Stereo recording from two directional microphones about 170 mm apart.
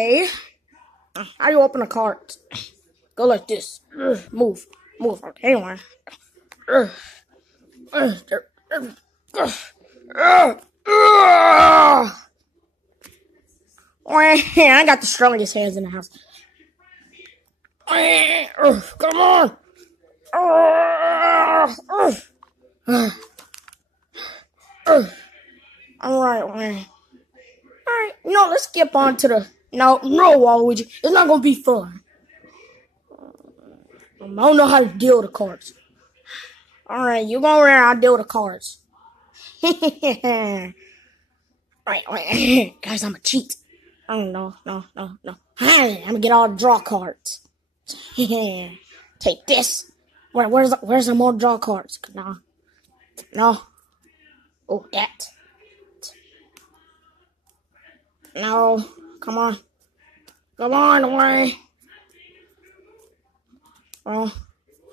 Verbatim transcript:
Hey, how do you open a cart? Go like this. Move. Move. Anyway. I got the strongest hands in the house. Come on. Alright, man. Alright, no, let's skip on to the... No, no, Waluigi. It's not gonna be fun. I don't know how to deal with the cards. Alright, you go over there, I'll deal with the cards. Alright, wait. Guys, I'm a cheat. Oh, no, no, no, no. Hey, I'm gonna get all the draw cards. Take this. Where, where's the, where's the more draw cards? No. No. Oh, that. No. Come on. Come on, away. Well.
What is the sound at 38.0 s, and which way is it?
Speech, 25° right (ahead or behind).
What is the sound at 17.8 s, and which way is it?
Speech, 35° right (ahead or behind).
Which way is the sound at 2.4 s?
5° left (ahead or behind).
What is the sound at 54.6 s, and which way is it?
A woman's voice, 35° right (ahead or behind).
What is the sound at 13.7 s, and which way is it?
A woman's voice, 10° right (ahead or behind).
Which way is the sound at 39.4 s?
15° right (ahead or behind).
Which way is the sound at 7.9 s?
25° right (ahead or behind).